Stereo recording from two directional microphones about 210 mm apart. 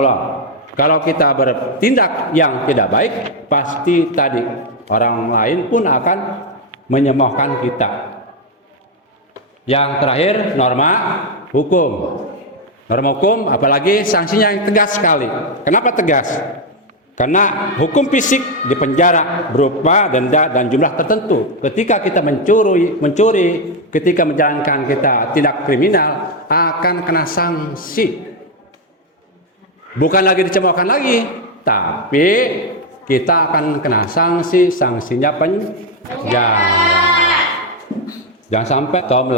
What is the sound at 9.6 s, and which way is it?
A man's voice, 30° left (ahead or behind).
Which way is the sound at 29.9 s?
45° left (ahead or behind).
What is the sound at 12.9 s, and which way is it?
A man's voice, 45° left (ahead or behind).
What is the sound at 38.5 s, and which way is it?
A man's voice, 35° left (ahead or behind).